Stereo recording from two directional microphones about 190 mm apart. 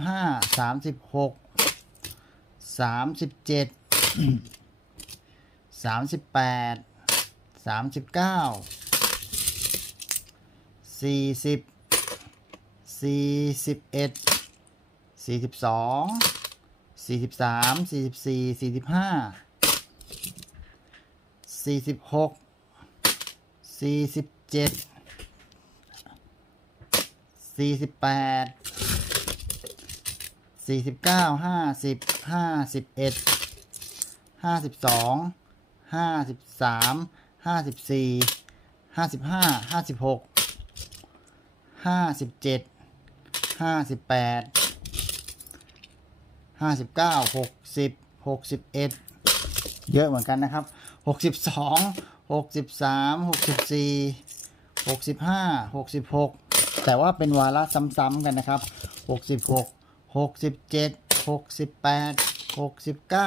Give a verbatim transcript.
ห้า สามสิบหก สามสิบเจ็ด สามสิบแปด สามสิบเก้า สี่สิบ สี่สิบเอ็ด สี่สิบสอง สี่สิบสาม สี่สิบสี่ สี่สิบห้า สี่สิบหก สี่สิบเจ็ด สี่สิบแปด สี่สิบเก้า ห้าสิบ ห้าสิบเอ็ด ห้าสิบสอง ห้าสิบสาม ห้าสิบสี่ ห้าสิบห้า ห้าสิบหก ห้าสิบเจ็ด ห้าสิบแปด ห้าสิบเก้า หกสิบ หกสิบเอ็ดเยอะเหมือนกันนะครับหกสิบสอง หกสิบสาม หกสิบสี่ หกสิบห้า หกสิบหกแต่ว่าเป็นวาระซ้ำๆกันนะครับหกสิบหก หกสิบเจ็ด หกสิบแปด หกสิบเก้า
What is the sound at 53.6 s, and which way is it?
Speech, centre (ahead or behind).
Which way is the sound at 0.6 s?
Centre (ahead or behind).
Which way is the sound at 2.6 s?
5° left (ahead or behind).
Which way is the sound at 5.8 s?
Centre (ahead or behind).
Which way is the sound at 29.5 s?
Centre (ahead or behind).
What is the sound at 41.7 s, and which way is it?
Speech, centre (ahead or behind).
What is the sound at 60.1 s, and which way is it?
Speech, centre (ahead or behind).